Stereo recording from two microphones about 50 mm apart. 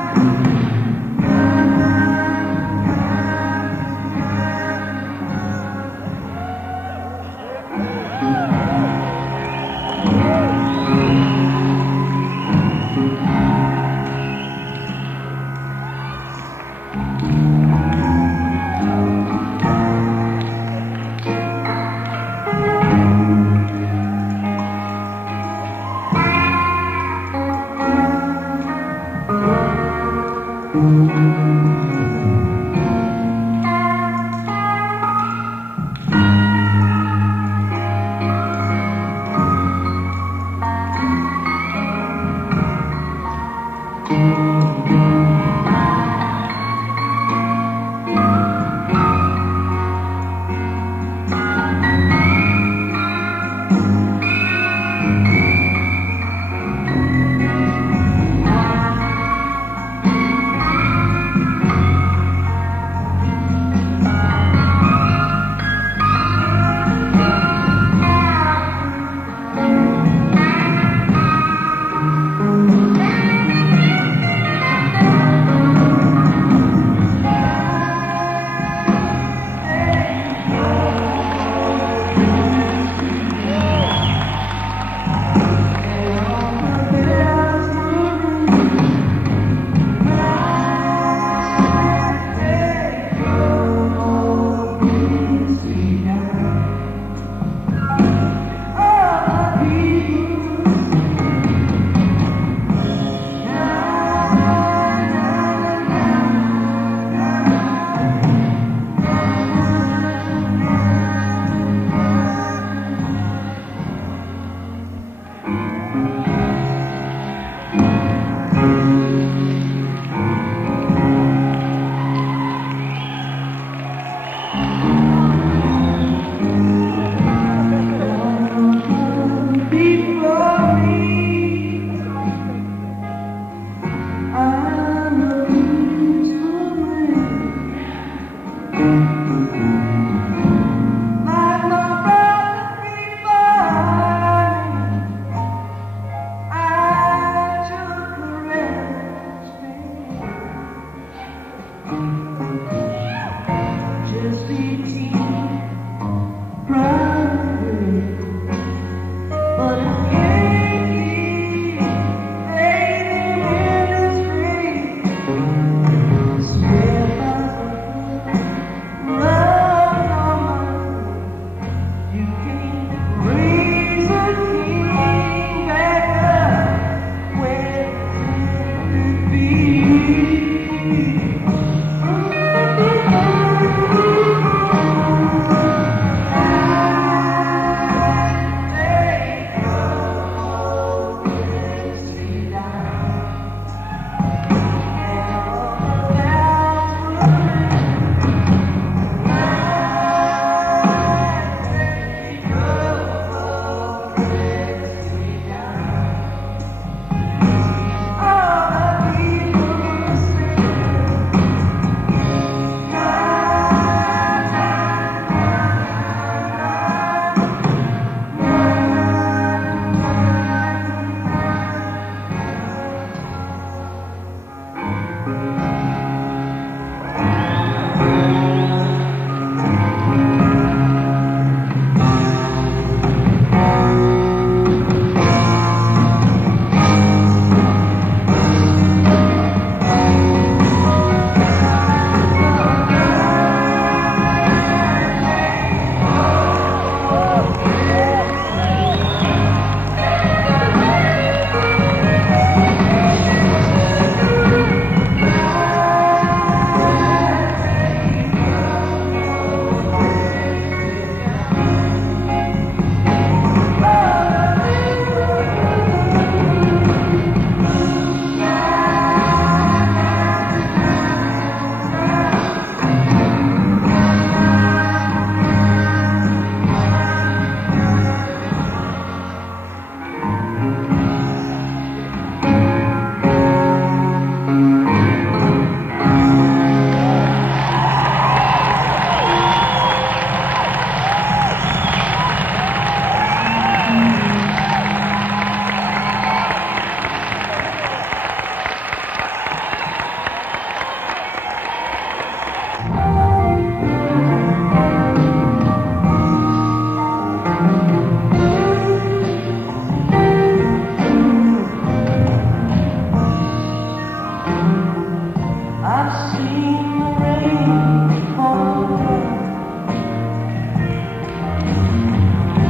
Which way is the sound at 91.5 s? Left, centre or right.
Right.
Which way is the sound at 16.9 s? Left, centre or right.
Right.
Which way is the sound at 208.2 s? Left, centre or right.
Right.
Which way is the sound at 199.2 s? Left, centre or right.
Right.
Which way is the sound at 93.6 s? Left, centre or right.
Right.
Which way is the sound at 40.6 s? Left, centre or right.
Right.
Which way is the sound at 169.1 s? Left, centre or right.
Right.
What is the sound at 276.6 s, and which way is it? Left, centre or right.
Music, right.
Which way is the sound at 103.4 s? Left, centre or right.
Right.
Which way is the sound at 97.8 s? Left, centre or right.
Right.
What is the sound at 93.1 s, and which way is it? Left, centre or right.
Music, right.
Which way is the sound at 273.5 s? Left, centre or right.
Right.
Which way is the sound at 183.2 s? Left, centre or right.
Right.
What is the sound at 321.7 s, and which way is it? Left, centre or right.
Music, right.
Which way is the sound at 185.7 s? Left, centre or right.
Right.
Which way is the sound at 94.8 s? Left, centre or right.
Right.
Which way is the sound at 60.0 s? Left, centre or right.
Right.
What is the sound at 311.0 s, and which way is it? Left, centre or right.
Music, right.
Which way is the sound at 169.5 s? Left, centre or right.
Right.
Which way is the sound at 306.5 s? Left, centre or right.
Right.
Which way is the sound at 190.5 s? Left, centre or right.
Right.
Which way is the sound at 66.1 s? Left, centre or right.
Right.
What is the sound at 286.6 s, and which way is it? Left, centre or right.
Music, right.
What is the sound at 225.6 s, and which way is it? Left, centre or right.
Music, right.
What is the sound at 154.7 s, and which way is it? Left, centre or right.
Music, right.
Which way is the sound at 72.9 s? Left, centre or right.
Right.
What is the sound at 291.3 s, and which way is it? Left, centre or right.
Applause, right.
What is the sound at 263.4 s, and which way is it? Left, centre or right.
Music, right.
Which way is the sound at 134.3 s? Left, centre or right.
Right.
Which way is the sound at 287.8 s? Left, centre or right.
Right.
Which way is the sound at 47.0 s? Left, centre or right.
Right.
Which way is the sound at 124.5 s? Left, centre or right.
Right.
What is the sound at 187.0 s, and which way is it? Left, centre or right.
Music, right.